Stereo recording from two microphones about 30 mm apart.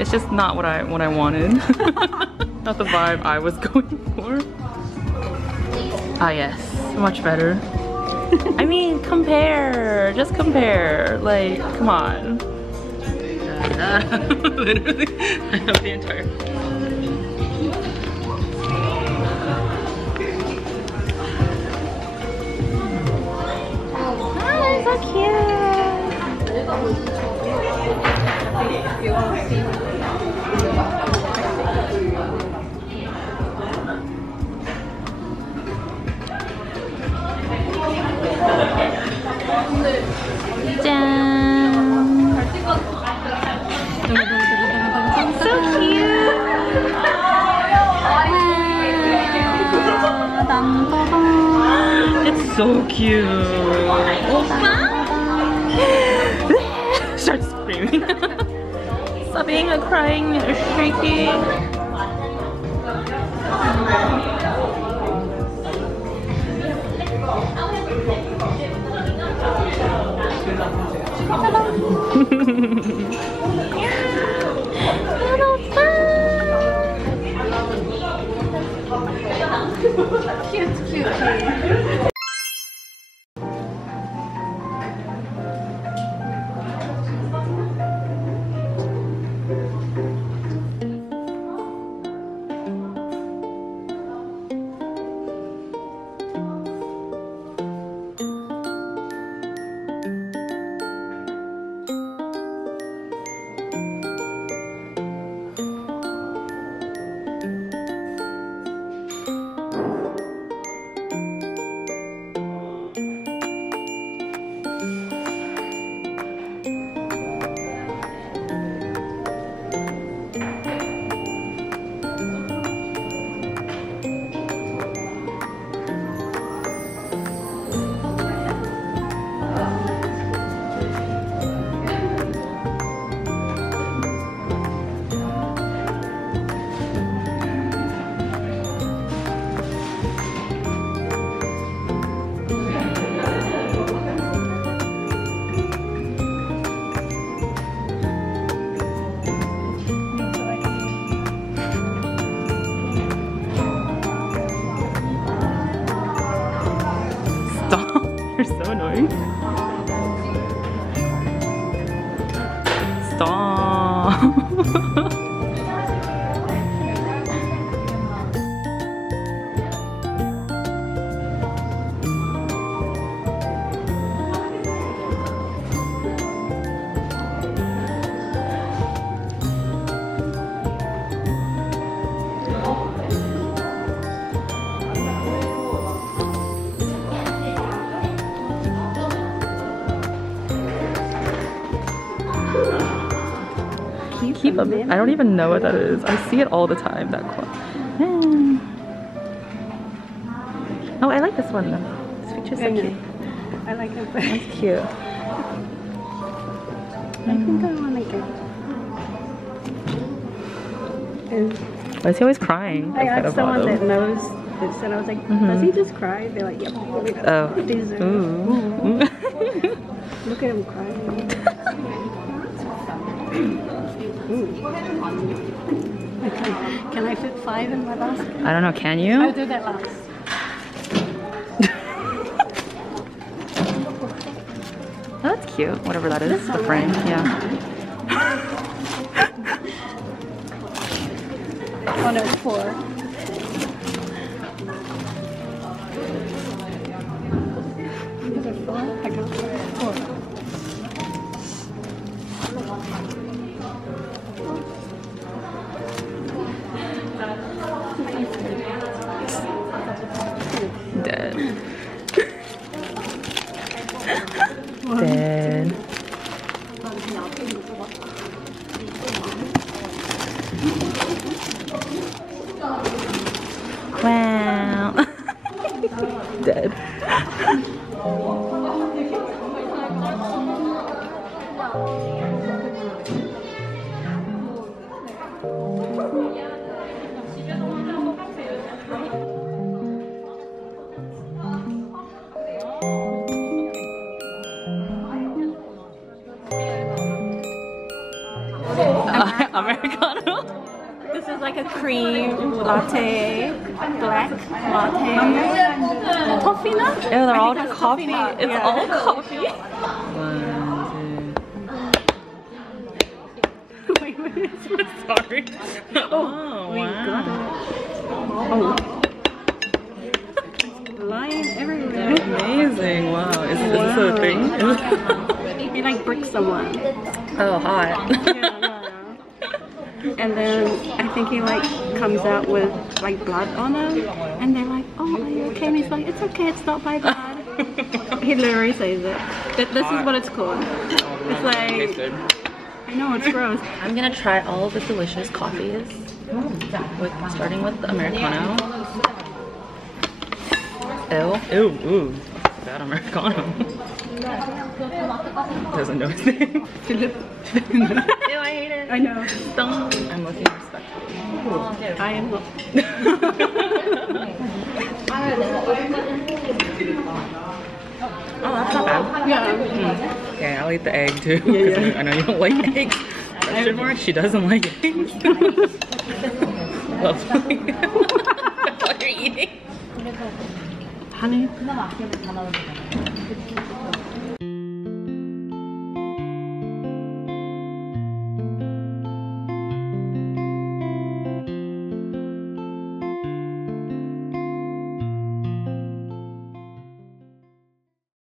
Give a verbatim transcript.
It's just not what I what I wanted. Not the vibe I was going for. Ah yes, much better. I mean, compare, just compare. Like, come on. Literally, I have the entire. Oh, so cute. 짠. So cute. It's so cute. Oppa. Starts screaming. Stop being a crying, a shrieking. Cute, cute, cute. You're so annoying. Stop. Keep them. I don't even know what that is. I see it all the time, that quote. Oh, I like this one though. This picture's so cute. I like it. That's cute. I think I want to get. Why is he always crying? I asked someone that knows this and I was like, mm-hmm. does he just cry? They're like, yep. Oh. Ooh. Look at him crying. Okay. Can I fit five in my basket? I don't know, can you? I'll do that last. Oh, that's cute. Whatever that is. The frame. Yeah. Oh no, four. Is it four? I got four. Dead. Dead. Wow. Dead. Uh, Americano. This is like a cream latte, black latte, coffee nut. Yeah, they're all coffee. Coffee it's yeah. all coffee. One, two. Wait, wait, I'm sorry. Oh, oh we wow. got it. Oh. Lying everywhere. Amazing. Wow. Is wow. this a thing? You like brick someone. Oh, hot. Yeah, yeah. And then I think he like comes out with like blood on him and they're like, oh, are you okay? And he's like, it's okay, it's not my blood. He literally says it. This is what it's called. It's like, I know, it's gross. I'm gonna try all of the delicious coffees, with, starting with the Americano. Ew. Ew, ooh. Bad Americano. Doesn't know his name. Philip. Ew, I hate it. I know. Don't. I'm looking respectfully. I am not. Oh, that's not bad. Yeah. Mm. Okay, I'll eat the egg too. Yeah, yeah. I know you don't like eggs. Question mark, she doesn't like eggs. Lovely. That's all you're eating. Honey.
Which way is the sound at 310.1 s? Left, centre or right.
Right.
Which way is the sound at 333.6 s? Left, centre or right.
Left.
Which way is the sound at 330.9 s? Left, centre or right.
Centre.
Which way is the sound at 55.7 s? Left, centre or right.
Centre.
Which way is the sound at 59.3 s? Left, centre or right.
Centre.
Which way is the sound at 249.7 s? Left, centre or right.
Centre.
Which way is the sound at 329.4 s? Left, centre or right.
Right.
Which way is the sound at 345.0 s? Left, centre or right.
Right.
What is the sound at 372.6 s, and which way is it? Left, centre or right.
A woman's voice, right.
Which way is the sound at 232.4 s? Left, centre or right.
Centre.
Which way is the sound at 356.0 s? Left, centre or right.
Right.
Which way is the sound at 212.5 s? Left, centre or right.
Centre.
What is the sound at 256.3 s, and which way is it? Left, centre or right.
Music, right.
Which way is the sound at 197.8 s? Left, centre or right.
Centre.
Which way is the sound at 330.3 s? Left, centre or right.
Left.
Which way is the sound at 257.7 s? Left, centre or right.
Centre.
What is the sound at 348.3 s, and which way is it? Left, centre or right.
Speech, centre.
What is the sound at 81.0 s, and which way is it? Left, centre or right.
Speech, centre.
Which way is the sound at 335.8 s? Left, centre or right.
Left.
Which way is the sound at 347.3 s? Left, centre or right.
Centre.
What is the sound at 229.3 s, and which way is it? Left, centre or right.
A woman's voice, right.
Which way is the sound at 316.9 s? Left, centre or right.
Right.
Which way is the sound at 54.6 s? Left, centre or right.
Centre.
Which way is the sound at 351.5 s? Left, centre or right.
Centre.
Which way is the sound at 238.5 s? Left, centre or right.
Centre.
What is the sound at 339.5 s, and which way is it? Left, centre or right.
Speech, left.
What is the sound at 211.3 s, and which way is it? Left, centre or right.
A woman's voice, left.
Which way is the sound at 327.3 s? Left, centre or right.
Right.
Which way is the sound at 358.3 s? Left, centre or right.
Centre.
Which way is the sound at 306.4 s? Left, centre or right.
Centre.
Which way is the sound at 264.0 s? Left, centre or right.
Centre.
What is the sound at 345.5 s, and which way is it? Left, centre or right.
Speech, centre.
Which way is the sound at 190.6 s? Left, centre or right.
Centre.